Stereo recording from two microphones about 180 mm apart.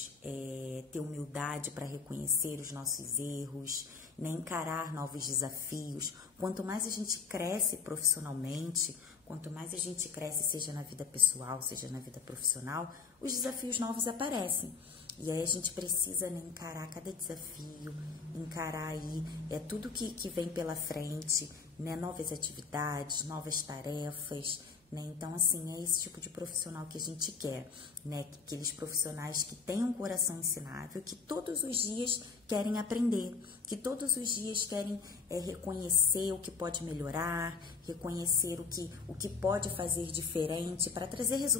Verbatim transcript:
é, ter humildade para reconhecer os nossos erros, né, encarar novos desafios. Quanto mais a gente cresce profissionalmente, quanto mais a gente cresce, seja na vida pessoal, seja na vida profissional, os desafios novos aparecem. E aí a gente precisa, né, encarar cada desafio, encarar aí é, tudo que, que vem pela frente, né, novas atividades, novas tarefas, né? Então, assim, é esse tipo de profissional que a gente quer, né? Aqueles profissionais que têm um coração ensinável, que todos os dias querem aprender, que todos os dias querem é, reconhecer o que pode melhorar, reconhecer o que, o que pode fazer diferente para trazer resultados.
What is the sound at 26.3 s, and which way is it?
Speech, 15° right (ahead or behind).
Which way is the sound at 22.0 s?
20° right (ahead or behind).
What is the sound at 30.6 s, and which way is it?
A woman's voice, centre (ahead or behind).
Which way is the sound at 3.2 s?
20° left (ahead or behind).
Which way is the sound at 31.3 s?
30° right (ahead or behind).